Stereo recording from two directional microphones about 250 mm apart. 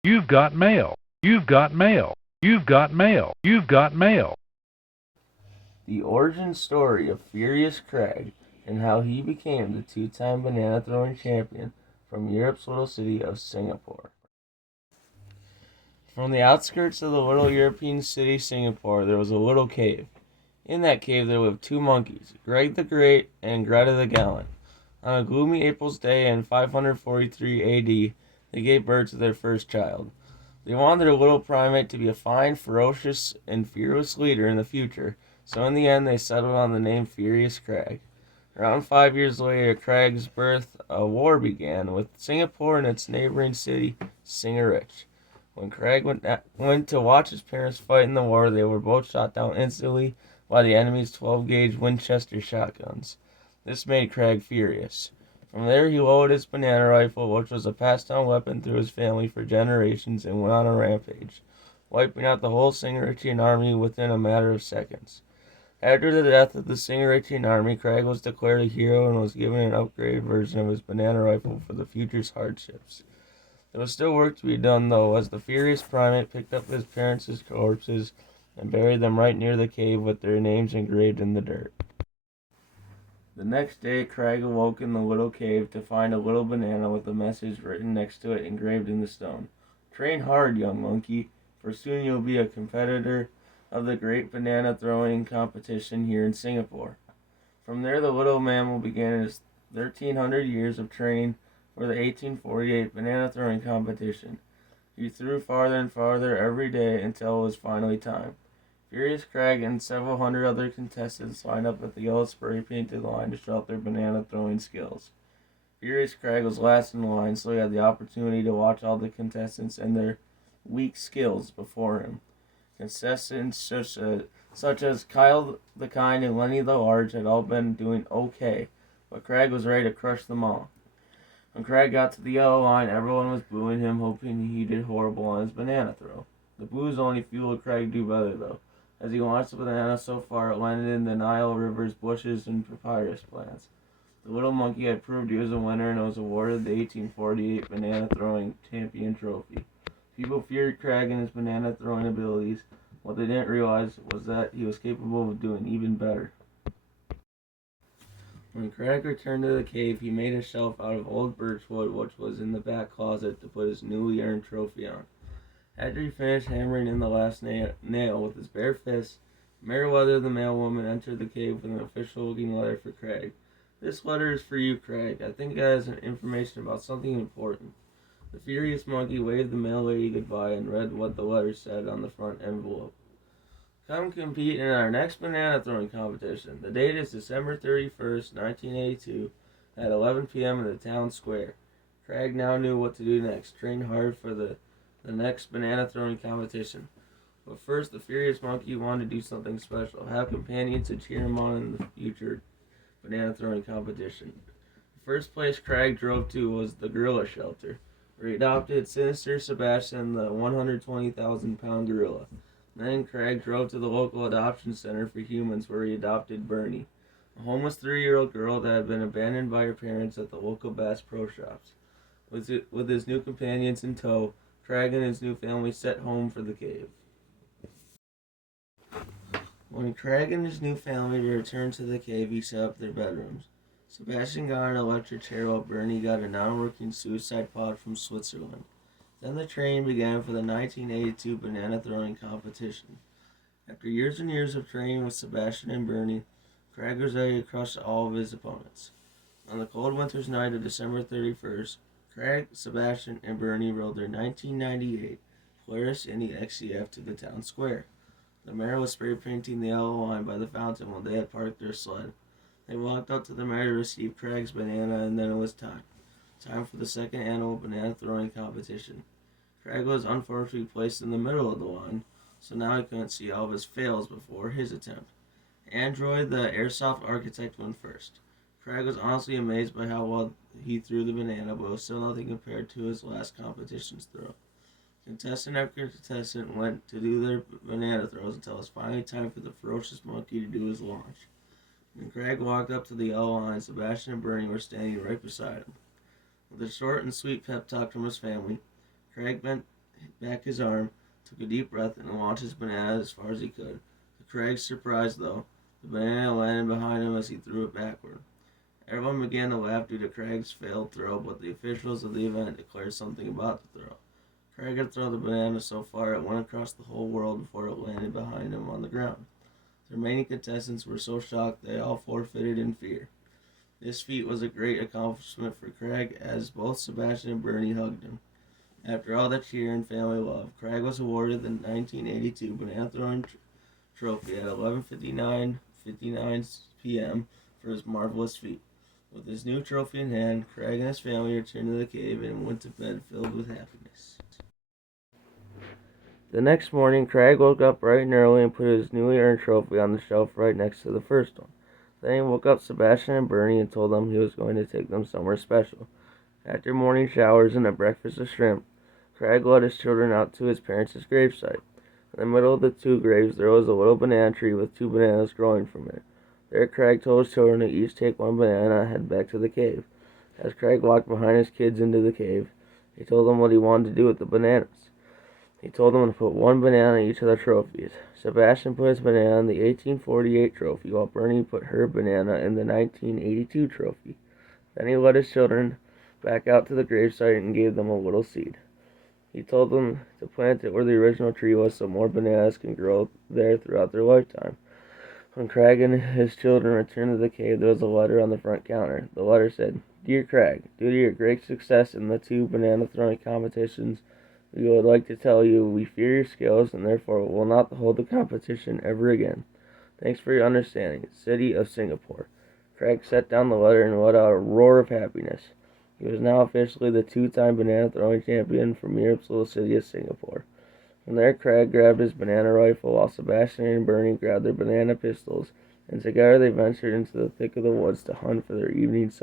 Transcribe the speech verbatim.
You've got mail. You've got mail. You've got mail. You've got mail. The origin story of Furious Craig and how he became the two-time banana throwing champion from Europe's little city of Singapore. From the outskirts of the little European city Singapore, there was a little cave. In that cave there lived two monkeys, Greg the Great and Greta the Gallant. On a gloomy April's day in five hundred forty-three A D, they gave birth to their first child. They wanted their little primate to be a fine, ferocious, and fearless leader in the future, so in the end they settled on the name Furious Craig. Around five years later, Craig's birth, a war began with Singapore and its neighboring city, Singarich. When Craig went, went to watch his parents fight in the war, they were both shot down instantly by the enemy's twelve gauge Winchester shotguns. This made Craig furious. From there, he loaded his banana rifle, which was a passed-down weapon through his family for generations, and went on a rampage, wiping out the whole Singarichian army within a matter of seconds. After the death of the Singarichian army, Craig was declared a hero and was given an upgraded version of his banana rifle for the future's hardships. There was still work to be done, though, as the furious primate picked up his parents' corpses and buried them right near the cave with their names engraved in the dirt. The next day, Craig awoke in the little cave to find a little banana with a message written next to it engraved in the stone. Train hard, young monkey, for soon you'll be a competitor of the great banana throwing competition here in Singapore. From there, the little mammal began his thirteen hundred years of training for the eighteen forty-eight banana throwing competition. He threw farther and farther every day until it was finally time. Furious Craig and several hundred other contestants lined up at the yellow spray-painted line to show off their banana-throwing skills. Furious Craig was last in line, so he had the opportunity to watch all the contestants and their weak skills before him. Contestants such as, such as Kyle the Kind and Lenny the Large had all been doing okay, but Craig was ready to crush them all. When Craig got to the yellow line, everyone was booing him, hoping he did horrible on his banana throw. The boos only fueled Craig do better, though. As he launched the banana so far, it landed in the Nile River's bushes and papyrus plants. The little monkey had proved he was a winner and was awarded the eighteen forty-eight Banana Throwing Champion Trophy. People feared Craig and his banana throwing abilities. What they didn't realize was that he was capable of doing even better. When Craig returned to the cave, he made a shelf out of old birchwood, which was in the back closet, to put his newly earned trophy on. After he finished hammering in the last na- nail with his bare fist, Meriwether the mailwoman entered the cave with an official-looking letter for Craig. This letter is for you, Craig. I think it has information about something important. The furious monkey waved the mail lady goodbye and read what the letter said on the front envelope. Come compete in our next banana throwing competition. The date is December thirty-first, nineteen eighty-two, at eleven p.m. in the town square. Craig now knew what to do next. Train hard for the the next banana throwing competition. But first, the furious monkey wanted to do something special, have companions to cheer him on in the future banana throwing competition. The first place Craig drove to was the gorilla shelter, where he adopted Sinister Sebastian, the one hundred twenty thousand pound gorilla. Then Craig drove to the local adoption center for humans, where he adopted Bernie, a homeless three-year-old girl that had been abandoned by her parents at the local Bass Pro Shops. With, it, with his new companions in tow, Craig and his new family set home for the cave. When Craig and his new family returned to the cave, he set up their bedrooms. Sebastian got an electric chair while Bernie got a non-working suicide pod from Switzerland. Then the training began for the nineteen eighty-two banana throwing competition. After years and years of training with Sebastian and Bernie, Craig was ready to crush all of his opponents. On the cold winter's night of December thirty-first, Craig, Sebastian, and Bernie rode their nineteen ninety-eight Polaris Indy X C F to the town square. The mayor was spray painting the yellow line by the fountain while they had parked their sled. They walked up to the mayor to receive Craig's banana, and then it was time. Time for the second annual banana throwing competition. Craig was unfortunately placed in the middle of the line, so now he couldn't see all of his fails before his attempt. Android, the airsoft architect, went first. Craig was honestly amazed by how well he threw the banana, but it was still nothing compared to his last competition's throw. Contestant after contestant went to do their banana throws until it was finally time for the ferocious monkey to do his launch. When Craig walked up to the yellow line, Sebastian and Bernie were standing right beside him. With a short and sweet pep talk from his family, Craig bent back his arm, took a deep breath, and launched his banana as far as he could. To Craig's surprise, though, the banana landed behind him as he threw it backward. Everyone began to laugh due to Craig's failed throw, but the officials of the event declared something about the throw. Craig had thrown the banana so far it went across the whole world before it landed behind him on the ground. The remaining contestants were so shocked they all forfeited in fear. This feat was a great accomplishment for Craig, as both Sebastian and Bernie hugged him. After all the cheer and family love, Craig was awarded the nineteen eighty-two Banana Throwing tr- Trophy at eleven fifty-nine p.m. for his marvelous feat. With his new trophy in hand, Craig and his family returned to the cave and went to bed filled with happiness. The next morning, Craig woke up bright and early and put his newly earned trophy on the shelf right next to the first one. Then he woke up Sebastian and Bernie and told them he was going to take them somewhere special. After morning showers and a breakfast of shrimp, Craig led his children out to his parents' gravesite. In the middle of the two graves, there was a little banana tree with two bananas growing from it. There, Craig told his children to each take one banana and head back to the cave. As Craig walked behind his kids into the cave, he told them what he wanted to do with the bananas. He told them to put one banana in each of the trophies. Sebastian put his banana in the eighteen forty-eight trophy, while Bernie put her banana in the nineteen eighty-two trophy. Then he led his children back out to the gravesite and gave them a little seed. He told them to plant it where the original tree was so more bananas can grow there throughout their lifetime. When Craig and his children returned to the cave, there was a letter on the front counter. The letter said, "Dear Craig, due to your great success in the two banana throwing competitions, we would like to tell you we fear your skills and therefore will not hold the competition ever again. Thanks for your understanding. City of Singapore." Craig set down the letter and let out a roar of happiness. He was now officially the two-time banana throwing champion from Europe's little city of Singapore. From there, Craig grabbed his banana rifle while Sebastian and Bernie grabbed their banana pistols, and together they ventured into the thick of the woods to hunt for their evening supper.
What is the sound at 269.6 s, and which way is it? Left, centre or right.
Speech, left.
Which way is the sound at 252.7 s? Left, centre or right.
Left.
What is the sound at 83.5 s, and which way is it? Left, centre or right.
Speech, left.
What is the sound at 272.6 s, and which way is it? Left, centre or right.
Speech, left.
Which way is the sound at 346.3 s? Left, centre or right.
Centre.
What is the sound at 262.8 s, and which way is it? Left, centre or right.
Speech, left.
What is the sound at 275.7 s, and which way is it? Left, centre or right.
Speech, left.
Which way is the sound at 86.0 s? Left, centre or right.
Left.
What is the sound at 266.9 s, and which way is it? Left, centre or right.
Speech, left.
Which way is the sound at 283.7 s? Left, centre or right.
Left.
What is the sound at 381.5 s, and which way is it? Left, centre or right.
Speech, centre.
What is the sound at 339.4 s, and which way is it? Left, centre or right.
Speech, left.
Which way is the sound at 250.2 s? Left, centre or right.
Left.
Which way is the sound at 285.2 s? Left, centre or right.
Left.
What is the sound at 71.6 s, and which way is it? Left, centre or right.
Speech, left.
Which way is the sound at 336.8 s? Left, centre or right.
Left.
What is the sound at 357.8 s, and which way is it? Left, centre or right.
Speech, centre.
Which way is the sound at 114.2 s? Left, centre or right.
Left.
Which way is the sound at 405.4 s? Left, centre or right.
Centre.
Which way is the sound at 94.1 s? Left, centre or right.
Left.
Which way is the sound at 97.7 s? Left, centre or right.
Left.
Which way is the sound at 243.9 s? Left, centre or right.
Left.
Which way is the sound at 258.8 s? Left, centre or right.
Left.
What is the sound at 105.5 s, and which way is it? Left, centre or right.
Speech, left.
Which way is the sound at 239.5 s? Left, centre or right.
Left.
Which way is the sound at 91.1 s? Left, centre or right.
Left.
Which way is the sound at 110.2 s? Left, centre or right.
Left.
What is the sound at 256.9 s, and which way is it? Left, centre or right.
Speech, left.